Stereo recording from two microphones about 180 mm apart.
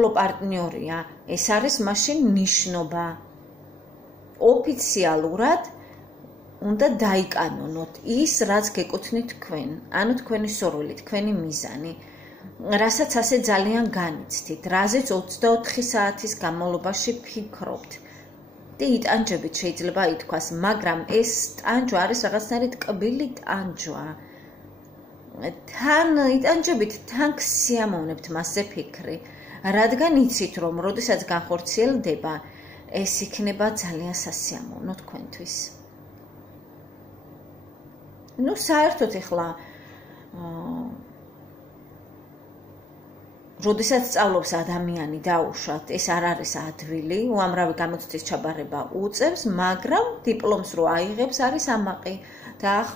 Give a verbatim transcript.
პარტნიორია, ეს არის მაშინ ნიშნობა. ოფიციალურად უნდა დაიკანონოთ ის, რაც გეკუთვნით თქვენ, ანუ თქვენი სურვილი, თქვენი მიზანი, რასაც ასე ძალიან განიცდით, რაზეც ოცდაოთხი საათის განმავლობაში ფიქრობთ. და იტანჯებით შეიძლება ითქვას, მაგრამ ეს ტანჯვა არის რაღაცნაირი ტკბილი ტანჯვა. თან იტანჯებით, თან გსიამოვნებთ მასზე ფიქრი, რადგან იცით, რომ როდესაც განხორციელდება, ეს იქნება ძალიან სასიამოვნო თქვენთვის. ну საერთოდ ეხლა როდესაც სწავლობს ადამიანი დაუშვათ, ეს არ არის ადვილი, უამრავი გამოცდის ჩაბარება უწევს, მაგრამ დიპლომს რო აიღებს არის ამაყი და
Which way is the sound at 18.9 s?
15° right (ahead or behind).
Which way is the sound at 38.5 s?
15° right (ahead or behind).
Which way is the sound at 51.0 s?
15° right (ahead or behind).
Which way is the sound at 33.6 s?
15° right (ahead or behind).